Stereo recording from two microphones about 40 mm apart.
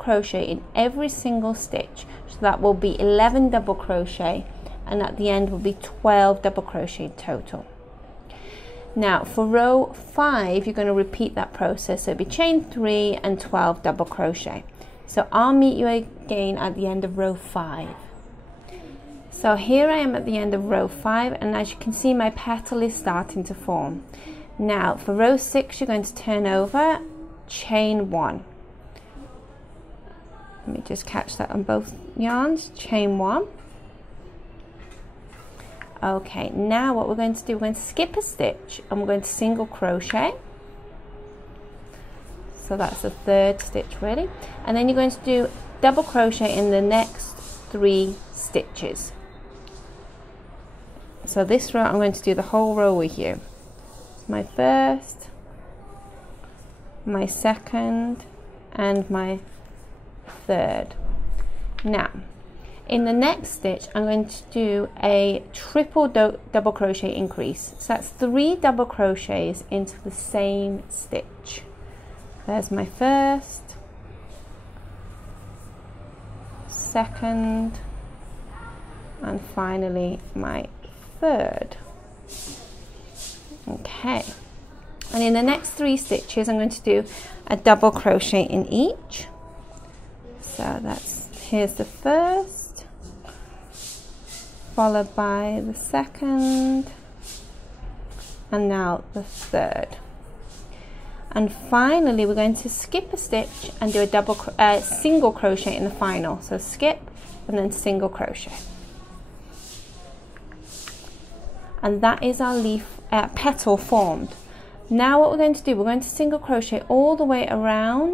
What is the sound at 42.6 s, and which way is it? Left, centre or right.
Music, left.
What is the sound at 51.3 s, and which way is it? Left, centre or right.
A woman's voice, left.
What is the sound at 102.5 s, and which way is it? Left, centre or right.
A woman's voice, left.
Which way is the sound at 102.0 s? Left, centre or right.
Centre.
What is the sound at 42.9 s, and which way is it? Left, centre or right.
A woman's voice, left.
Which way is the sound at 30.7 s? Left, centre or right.
Left.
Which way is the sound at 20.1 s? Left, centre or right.
Centre.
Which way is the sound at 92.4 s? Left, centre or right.
Left.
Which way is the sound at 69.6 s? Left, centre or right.
Left.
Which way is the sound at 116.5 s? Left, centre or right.
Left.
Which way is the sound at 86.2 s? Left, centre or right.
Left.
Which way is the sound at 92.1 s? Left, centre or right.
Left.